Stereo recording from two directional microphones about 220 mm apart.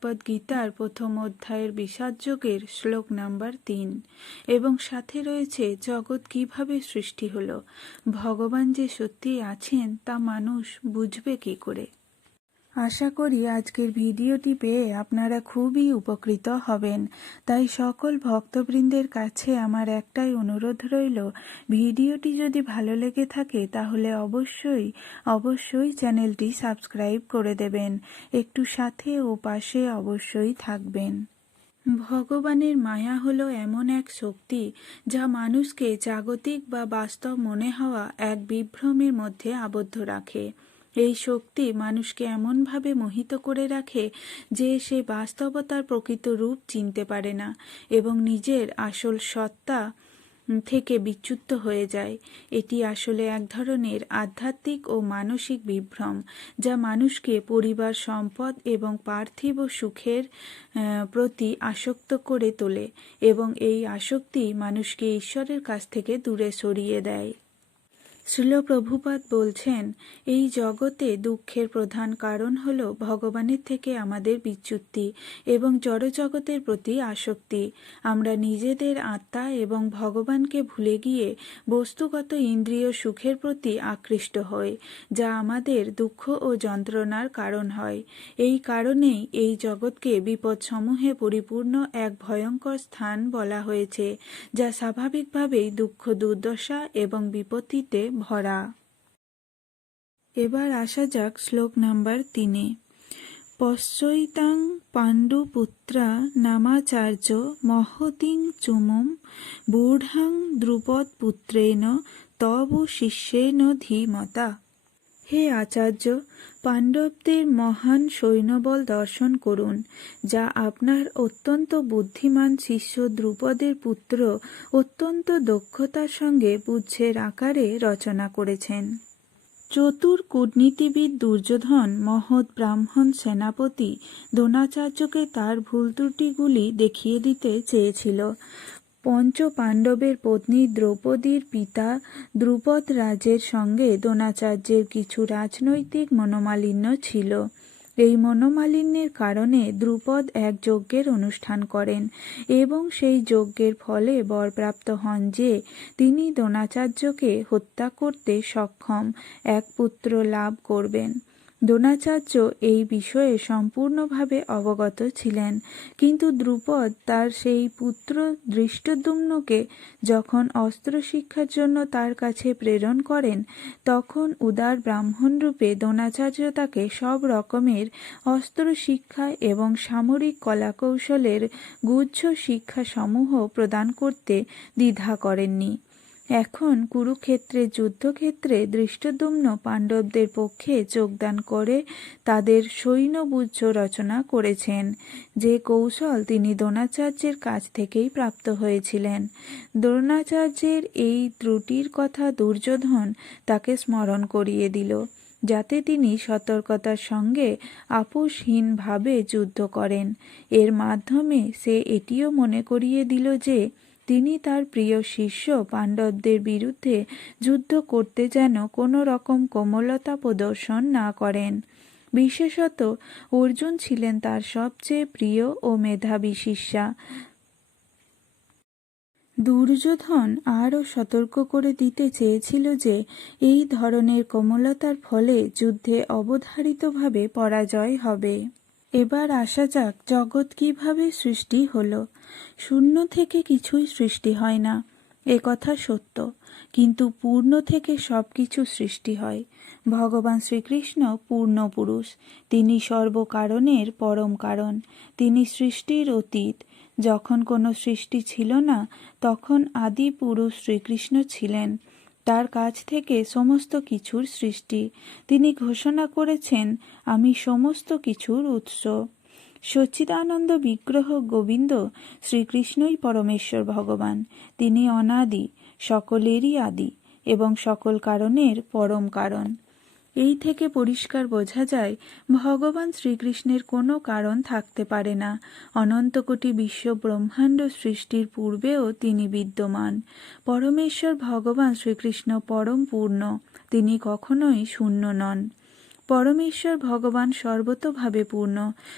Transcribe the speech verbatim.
ভগবদ্গীতার প্রথম অধ্যায়ের বিষাদ যোগের শ্লোক নাম্বার তিন, এবং সাথে রয়েছে জগৎ কিভাবে সৃষ্টি হলো। ভগবান যে সত্যি আছেন তা মানুষ বুঝবে কি করে। আশা করি আজকের ভিডিওটি পেয়ে আপনারা খুবই উপকৃত হবেন। তাই সকল ভক্তবৃন্দের কাছে আমার একটাই অনুরোধ রইল, ভিডিওটি যদি ভালো লেগে থাকে তাহলে অবশ্যই অবশ্যই চ্যানেলটি সাবস্ক্রাইব করে দেবেন, একটু সাথে ও পাশে অবশ্যই থাকবেন। ভগবানের মায়া হলো এমন এক শক্তি যা মানুষকে জাগতিক বা বাস্তব মনে হওয়া এক বিভ্রমের মধ্যে আবদ্ধ রাখে। এই শক্তি মানুষকে এমনভাবে মোহিত করে রাখে যে সে বাস্তবতার প্রকৃত রূপ চিনতে পারে না এবং নিজের আসল সত্তা থেকে বিচ্যুত হয়ে যায়। এটি আসলে এক ধরনের আধ্যাত্মিক ও মানসিক বিভ্রম যা মানুষকে পরিবার, সম্পদ এবং পার্থিব সুখের প্রতি আসক্ত করে তোলে এবং এই আসক্তি মানুষকে ঈশ্বরের কাছ থেকে দূরে সরিয়ে দেয়। শ্রীল প্রভুপাদ বলছেন, এই জগতে দুঃখের প্রধান কারণ হল ভগবানের থেকে আমাদের বিচ্যুতি এবং জড়জগতের প্রতি আসক্তি। আমরা নিজেদের আত্মা এবং ভগবানকে ভুলে গিয়ে বস্তুগত ইন্দ্রিয় সুখের প্রতি আকৃষ্ট হই, যা আমাদের দুঃখ ও যন্ত্রণার কারণ হয়। এই কারণেই এই জগৎকে বিপদসমূহে পরিপূর্ণ এক ভয়ঙ্কর স্থান বলা হয়েছে, যা স্বাভাবিকভাবেই দুঃখ, দুর্দশা এবং বিপত্তিতে ভরা। এবার আসা যাক শ্লোক নাম্বার তিনে। পশ্চৈতাং পাণ্ডুপুত্রা নামাচার্য মহতিং চুমুম বূঢ়াং দ্রুপদ পুত্রেণ তব শিষ্যেন ধীমতা। হে আচার্য, পাণ্ডবদের মহান সৈন্যবল দর্শন করুন, যা আপনার অত্যন্ত বুদ্ধিমান শিষ্য দ্রুপদের পুত্র অত্যন্ত দক্ষতার সঙ্গে পুচ্ছের আকারে রচনা করেছেন। চতুর কূটনীতিবিদ দুর্যোধন মহৎ ব্রাহ্মণ সেনাপতি দ্রোণাচার্যকে তার ভুল ত্রুটিগুলি দেখিয়ে দিতে চেয়েছিল। পঞ্চ পাণ্ডবের পত্নী দ্রৌপদীর পিতা দ্রুপদ রাজের সঙ্গে দ্রোণাচার্যের কিছু রাজনৈতিক মনোমালিন্য ছিল। এই মনোমালিন্যের কারণে দ্রুপদ এক যজ্ঞের অনুষ্ঠান করেন এবং সেই যজ্ঞের ফলে বরপ্রাপ্ত হন যে তিনি দ্রোণাচার্যকে হত্যা করতে সক্ষম এক পুত্র লাভ করবেন। দ্রোণাচার্য এই বিষয়ে সম্পূর্ণভাবে অবগত ছিলেন, কিন্তু দ্রুপদ তার সেই পুত্র ধৃষ্টদ্যুম্নকে যখন অস্ত্র শিক্ষার জন্য তার কাছে প্রেরণ করেন, তখন উদার ব্রাহ্মণরূপে দ্রোণাচার্য তাকে সব রকমের অস্ত্র শিক্ষা এবং সামরিক কলাকৌশলের গুচ্ছ শিক্ষাসমূহ প্রদান করতে দ্বিধা করেননি। এখন কুরুক্ষেত্রের যুদ্ধক্ষেত্রে ধৃষ্টদ্যুম্ন পাণ্ডবদের পক্ষে যোগদান করে তাদের সৈন্যবুজ্জ রচনা করেছেন, যে কৌশল তিনি দ্রোণাচার্যের কাছ থেকেই প্রাপ্ত হয়েছিলেন। দ্রোণাচার্যের এই ত্রুটির কথা দুর্যোধন তাকে স্মরণ করিয়ে দিল, যাতে তিনি সতর্কতার সঙ্গে আপোষহীনভাবে যুদ্ধ করেন। এর মাধ্যমে সে এটিও মনে করিয়ে দিল যে তিনি তার প্রিয় শিষ্য পাণ্ডবদের বিরুদ্ধে যুদ্ধ করতে যেন কোনো রকম কোমলতা প্রদর্শন না করেন। বিশেষত অর্জুন ছিলেন তার সবচেয়ে প্রিয় ও মেধাবী শিষ্যা। দুর্যোধন আরও সতর্ক করে দিতে চেয়েছিল যে এই ধরনের কোমলতার ফলে যুদ্ধে অবধারিতভাবে পরাজয় হবে। এবার আসা যাক জগৎ কিভাবে সৃষ্টি হলো। শূন্য থেকে কিছুই সৃষ্টি হয় না, এ কথা সত্য, কিন্তু পূর্ণ থেকে সব কিছু সৃষ্টি হয়। ভগবান শ্রীকৃষ্ণ পূর্ণ পুরুষ, তিনি সর্বকারণের পরম কারণ, তিনি সৃষ্টির অতীত। যখন কোনো সৃষ্টি ছিল না, তখন আদি পুরুষ শ্রীকৃষ্ণ ছিলেন, তার কাছ থেকে সমস্ত কিছুর সৃষ্টি। তিনি ঘোষণা করেছেন, আমি সমস্ত কিছুর উৎস। সচ্চিদানন্দ বিগ্রহ গোবিন্দ শ্রীকৃষ্ণই পরমেশ্বর ভগবান। তিনি অনাদি, সকলেরই আদি এবং সকল কারণের পরম কারণ। এই থেকে পরিষ্কার বোঝা যায় ভগবান শ্রীকৃষ্ণের কোনো কারণ থাকতে পারে না। অনন্তকোটি বিশ্ব ব্রহ্মাণ্ড সৃষ্টির পূর্বেও তিনি বিদ্যমান। পরমেশ্বর ভগবান শ্রীকৃষ্ণ পরম পূর্ণ, তিনি কখনোই শূন্য নন। পরমেশ্বর ভগবান সর্বতোভাবে পূর্ণ,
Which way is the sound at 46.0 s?
Centre (ahead or behind).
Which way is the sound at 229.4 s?
15° left (ahead or behind).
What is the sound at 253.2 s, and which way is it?
Speech, 5° left (ahead or behind).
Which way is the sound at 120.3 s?
15° left (ahead or behind).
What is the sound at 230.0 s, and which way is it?
Speech, 15° left (ahead or behind).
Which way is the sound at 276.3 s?
10° left (ahead or behind).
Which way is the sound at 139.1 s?
10° left (ahead or behind).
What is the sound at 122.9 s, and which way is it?
Speech, 15° left (ahead or behind).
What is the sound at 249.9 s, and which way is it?
Speech, 10° left (ahead or behind).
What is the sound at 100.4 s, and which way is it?
Speech, 15° left (ahead or behind).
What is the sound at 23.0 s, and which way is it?
Speech, 10° left (ahead or behind).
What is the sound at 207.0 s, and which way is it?
Speech, centre (ahead or behind).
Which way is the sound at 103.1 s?
30° left (ahead or behind).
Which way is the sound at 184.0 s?
Centre (ahead or behind).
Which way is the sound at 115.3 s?
15° left (ahead or behind).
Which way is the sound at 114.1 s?
15° left (ahead or behind).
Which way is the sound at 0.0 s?
Centre (ahead or behind).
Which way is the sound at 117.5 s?
15° left (ahead or behind).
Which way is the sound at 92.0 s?
Centre (ahead or behind).